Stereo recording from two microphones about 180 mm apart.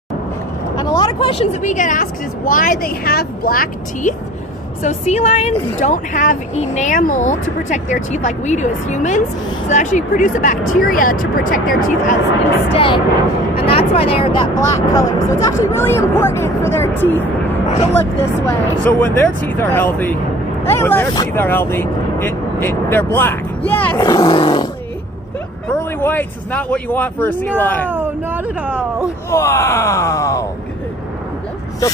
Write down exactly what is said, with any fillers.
And a lot of questions that we get asked is why they have black teeth. So sea lions don't have enamel to protect their teeth like we do as humans. So they actually produce a bacteria to protect their teeth as instead. And that's why they're that black color. So it's actually really important for their teeth to look this way. So when their teeth are healthy, they when look... their teeth are healthy, it, it, they're black. Yes, exactly. Pearly whites is not what you want for a sea no, lion. No, not at all. Wow.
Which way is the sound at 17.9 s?
15° left (ahead or behind).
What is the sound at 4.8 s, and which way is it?
A woman's voice, 35° left (ahead or behind).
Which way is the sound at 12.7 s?
30° left (ahead or behind).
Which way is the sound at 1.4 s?
45° left (ahead or behind).